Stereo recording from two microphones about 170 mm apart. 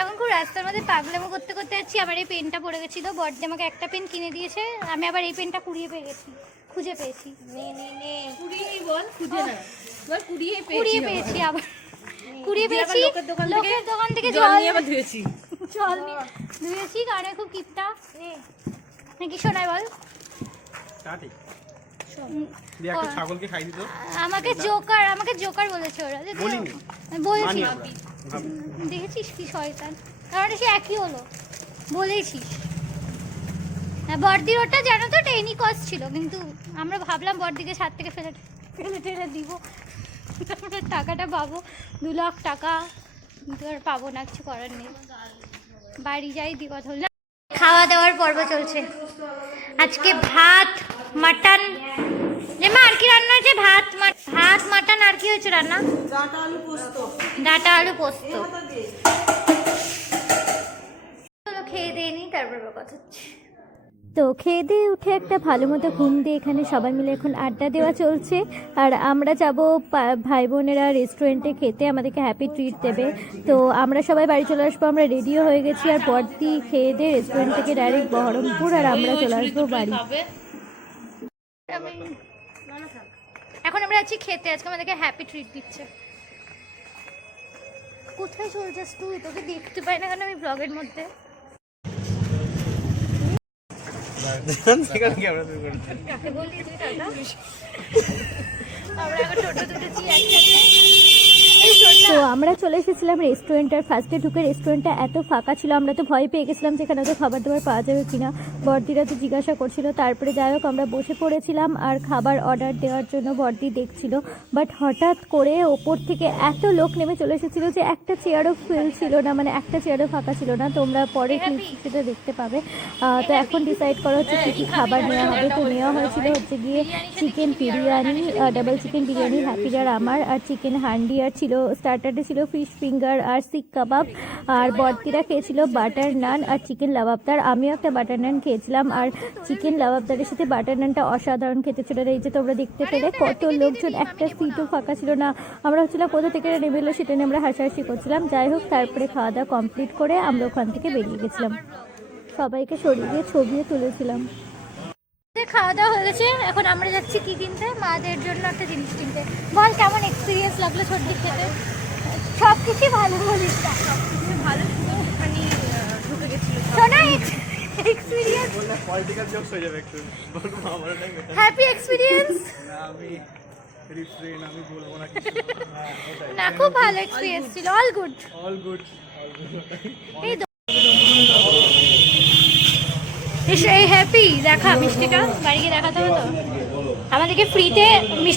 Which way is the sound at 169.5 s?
10° right (ahead or behind).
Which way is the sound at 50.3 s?
5° left (ahead or behind).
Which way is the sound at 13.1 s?
15° left (ahead or behind).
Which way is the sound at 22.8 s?
5° left (ahead or behind).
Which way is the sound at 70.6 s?
5° right (ahead or behind).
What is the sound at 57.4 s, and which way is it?
A woman's voice, 5° left (ahead or behind).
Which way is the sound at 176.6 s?
Centre (ahead or behind).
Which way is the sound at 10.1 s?
30° left (ahead or behind).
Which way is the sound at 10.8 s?
5° right (ahead or behind).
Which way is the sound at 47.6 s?
30° left (ahead or behind).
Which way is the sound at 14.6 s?
25° left (ahead or behind).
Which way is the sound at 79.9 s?
35° left (ahead or behind).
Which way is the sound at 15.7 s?
Centre (ahead or behind).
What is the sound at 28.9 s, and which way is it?
Speech, centre (ahead or behind).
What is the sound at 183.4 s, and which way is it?
A woman's voice, 15° left (ahead or behind).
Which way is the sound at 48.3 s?
20° left (ahead or behind).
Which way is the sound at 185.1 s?
5° right (ahead or behind).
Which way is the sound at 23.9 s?
10° right (ahead or behind).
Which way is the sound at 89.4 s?
Centre (ahead or behind).